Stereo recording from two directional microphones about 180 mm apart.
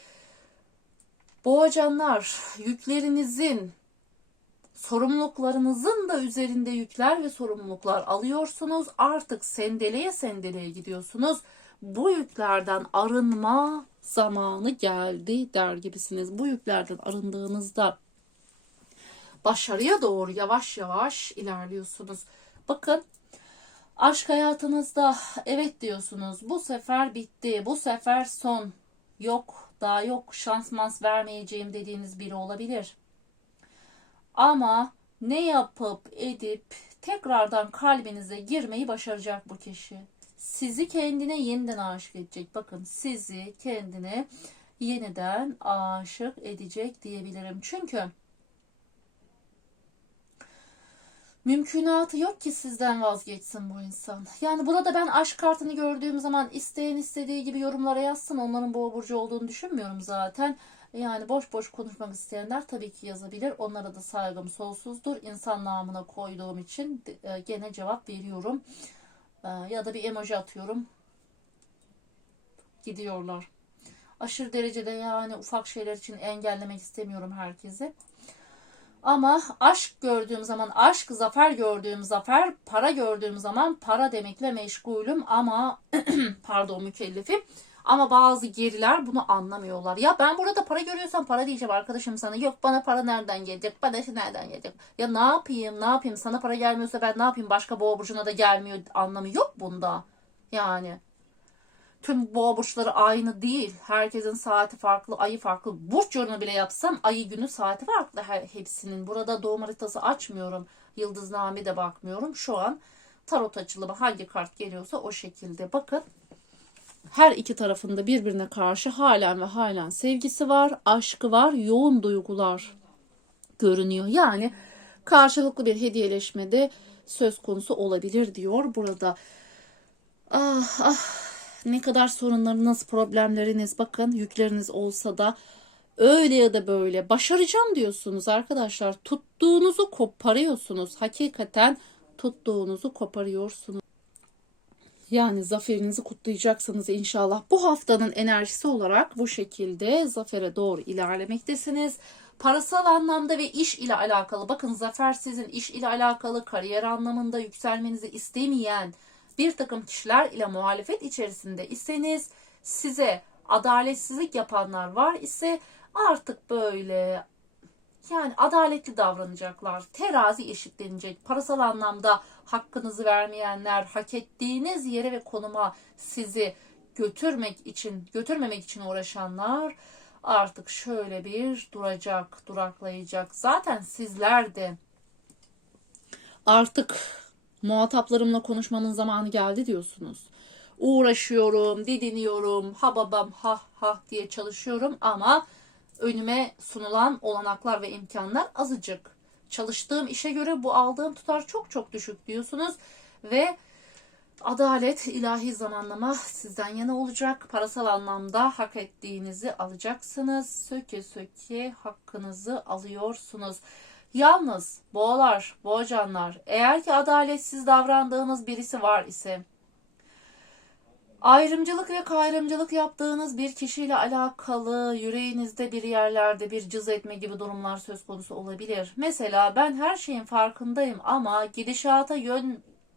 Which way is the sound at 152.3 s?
20° right (ahead or behind).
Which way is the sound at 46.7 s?
20° right (ahead or behind).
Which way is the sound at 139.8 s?
30° right (ahead or behind).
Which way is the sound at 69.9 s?
20° right (ahead or behind).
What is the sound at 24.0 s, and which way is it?
A woman's voice, 20° right (ahead or behind).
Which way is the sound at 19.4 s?
20° right (ahead or behind).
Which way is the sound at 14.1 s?
35° right (ahead or behind).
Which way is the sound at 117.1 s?
30° right (ahead or behind).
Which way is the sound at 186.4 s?
30° right (ahead or behind).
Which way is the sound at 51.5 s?
20° right (ahead or behind).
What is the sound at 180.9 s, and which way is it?
A woman's voice, 20° right (ahead or behind).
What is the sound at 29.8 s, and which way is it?
A woman's voice, 20° right (ahead or behind).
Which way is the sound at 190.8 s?
40° right (ahead or behind).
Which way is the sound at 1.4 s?
20° right (ahead or behind).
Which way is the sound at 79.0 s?
20° right (ahead or behind).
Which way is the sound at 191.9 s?
30° right (ahead or behind).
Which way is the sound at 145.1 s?
30° right (ahead or behind).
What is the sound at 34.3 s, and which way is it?
A woman's voice, 20° right (ahead or behind).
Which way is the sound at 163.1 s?
20° right (ahead or behind).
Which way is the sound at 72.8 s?
20° right (ahead or behind).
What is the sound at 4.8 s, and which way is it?
Speech, 20° right (ahead or behind).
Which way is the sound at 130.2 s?
50° right (ahead or behind).